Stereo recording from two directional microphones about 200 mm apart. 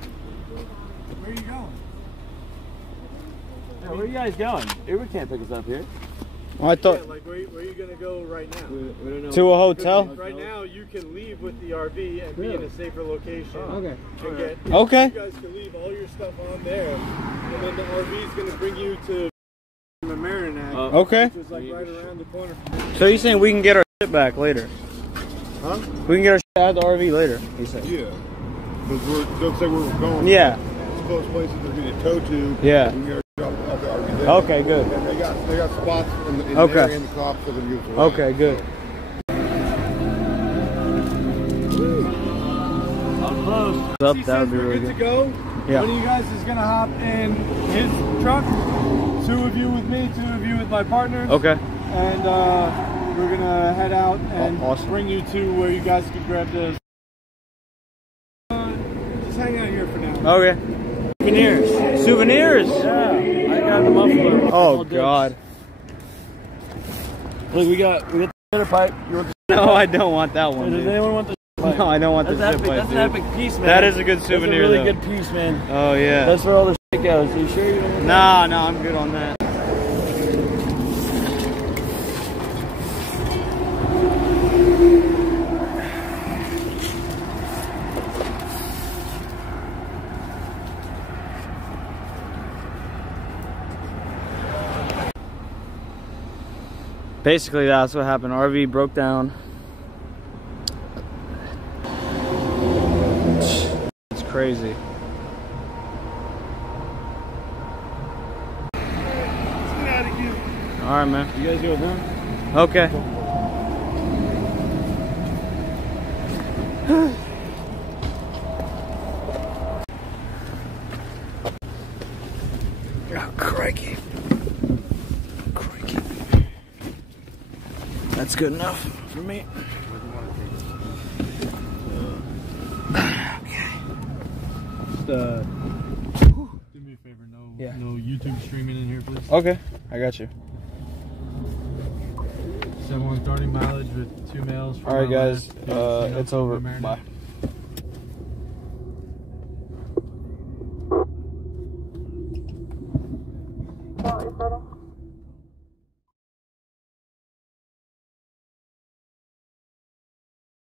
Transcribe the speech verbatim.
Where are you going? Yeah, where are you guys going? Uber can't pick us up here. Well, I thought. Yeah, like where, where are you gonna go right now? We, we don't know. To a hotel. Right now, you can leave with the R V and be in a safer location. Oh, okay. And get, yeah, okay. You guys can leave all your stuff on there, and then the R V is gonna bring you to the Merrimack. Uh, okay. Which is like right around the corner. So you're saying we can get our shit back later? Huh? We can get our shit out of the R V later. He said. Yeah. Because we're looks like we're going. Yeah. It's close places to get a tow to. Yeah. Okay, good. And they got they got spots in the, in okay. there and the cops that are using. Okay, good. I'm close. Up, that would be really good. Good to go. Yeah. One of you guys is gonna hop in his truck. Two of you with me, two of you with my partners. Okay. And uh, we're gonna head out and oh, awesome. bring you to where you guys can grab this. Uh, just hang out here for now. Okay. Souvenirs. Souvenirs. Yeah. I got the muffler. Oh God! Look, we got we got the shitter pipe. You want the no, I don't want that one. Does dude. anyone want the pipe? No, I don't want that's the shit pipe. That's dude. an epic piece, man. That is a good souvenir. That's a really though. good piece, man. Oh yeah. That's where all the shit goes. Are you sure you don't want Nah, no, I'm good on that. Basically, that's what happened. R V broke down. It's crazy. All right, man. You guys go with him? Okay. Oh, crikey. That's good enough for me. Okay. Just, uh, do me a favor, no, yeah. no YouTube streaming in here, please. Okay, I got you. seven one starting mileage with two males. All right, guys, uh, it's over. Bye.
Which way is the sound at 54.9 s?
30° left (ahead or behind).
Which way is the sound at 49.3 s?
20° left (ahead or behind).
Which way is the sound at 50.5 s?
5° left (ahead or behind).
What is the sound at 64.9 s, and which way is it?
Speech, 5° left (ahead or behind).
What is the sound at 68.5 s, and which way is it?
Speech, 20° right (ahead or behind).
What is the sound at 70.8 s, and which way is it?
Speech, 15° left (ahead or behind).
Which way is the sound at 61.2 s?
35° left (ahead or behind).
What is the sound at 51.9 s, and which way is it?
Speech, 15° left (ahead or behind).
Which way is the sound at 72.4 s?
Centre (ahead or behind).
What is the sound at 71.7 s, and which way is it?
Speech, 20° right (ahead or behind).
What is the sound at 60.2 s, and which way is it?
Speech, 15° left (ahead or behind).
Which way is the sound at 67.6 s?
45° right (ahead or behind).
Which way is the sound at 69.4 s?
5° left (ahead or behind).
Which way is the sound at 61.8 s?
20° left (ahead or behind).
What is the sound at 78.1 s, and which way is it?
Speech, 5° left (ahead or behind).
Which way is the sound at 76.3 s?
20° right (ahead or behind).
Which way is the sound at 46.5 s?
20° left (ahead or behind).